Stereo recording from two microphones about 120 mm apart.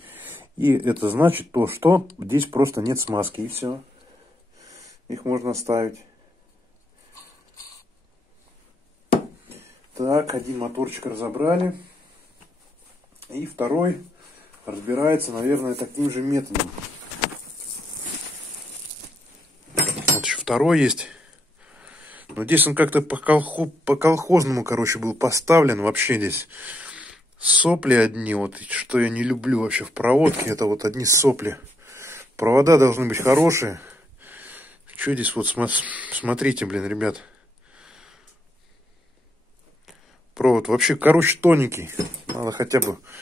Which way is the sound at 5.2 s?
25° right (ahead or behind).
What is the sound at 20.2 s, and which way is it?
Speech, 5° right (ahead or behind).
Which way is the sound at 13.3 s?
20° right (ahead or behind).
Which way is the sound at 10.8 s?
20° right (ahead or behind).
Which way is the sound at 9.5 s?
25° right (ahead or behind).